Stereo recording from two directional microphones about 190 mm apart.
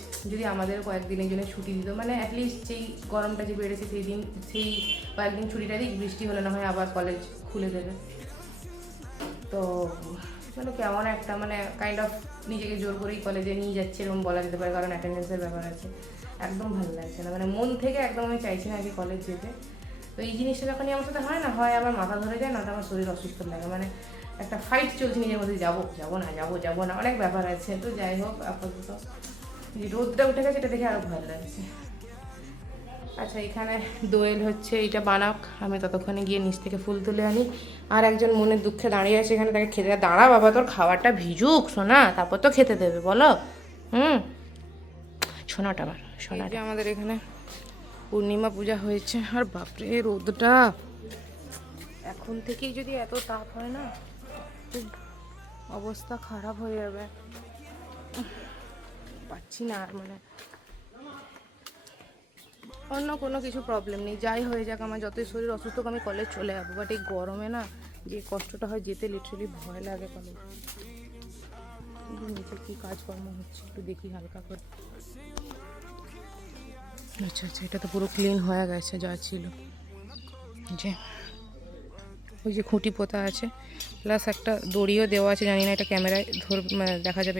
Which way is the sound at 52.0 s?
Centre (ahead or behind).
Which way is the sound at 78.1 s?
10° right (ahead or behind).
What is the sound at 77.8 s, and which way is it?
Speech, centre (ahead or behind).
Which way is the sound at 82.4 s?
15° right (ahead or behind).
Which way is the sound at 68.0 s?
10° left (ahead or behind).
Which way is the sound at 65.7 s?
Centre (ahead or behind).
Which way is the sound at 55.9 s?
15° left (ahead or behind).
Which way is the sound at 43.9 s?
5° left (ahead or behind).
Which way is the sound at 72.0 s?
Centre (ahead or behind).